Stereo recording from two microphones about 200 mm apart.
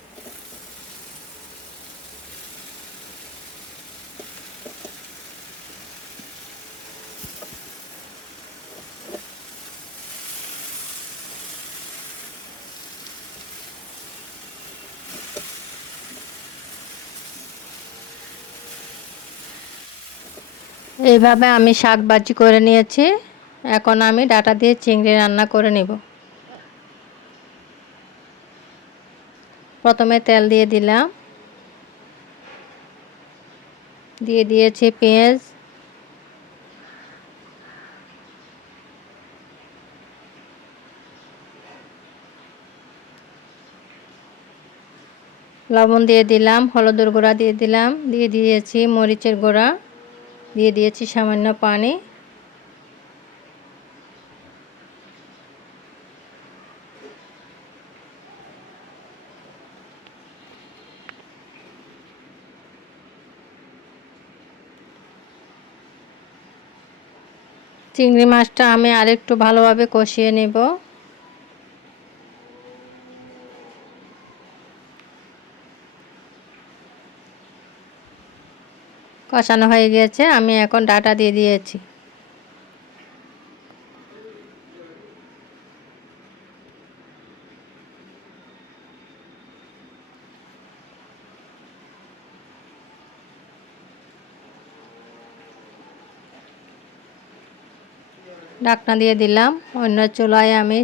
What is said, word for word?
এইভাবে আমি শাক ভাজি করে নিয়েছি। এখন আমি ডাটা দিয়ে চিংড়ি রান্না করে নেব। প্রথমে তেল দিয়ে দিলাম, দিয়ে দিয়েছি পেঁয়াজ, লবণ দিয়ে দিলাম, হলুদের গুঁড়া দিয়ে দিলাম, দিয়ে দিয়েছি মরিচের গুঁড়া, দিয়ে দিয়েছি সামান্য পানি। চিংড়ি মাছটা আমি আরেকটু ভালোভাবে কষিয়ে নেব। কষানো হয়ে গেছে, আমি এখন ডাটা দিয়ে দিয়েছি। ঢাকনা দিয়ে দিলাম। অন্য চুলায় আমি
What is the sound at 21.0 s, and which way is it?
Speech, 50° left (ahead or behind).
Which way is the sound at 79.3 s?
40° left (ahead or behind).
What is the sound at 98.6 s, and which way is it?
A woman's voice, 45° left (ahead or behind).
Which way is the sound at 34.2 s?
35° left (ahead or behind).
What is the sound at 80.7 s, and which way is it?
Speech, 40° left (ahead or behind).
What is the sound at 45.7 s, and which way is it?
Speech, 40° left (ahead or behind).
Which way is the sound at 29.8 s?
40° left (ahead or behind).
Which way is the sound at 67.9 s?
40° left (ahead or behind).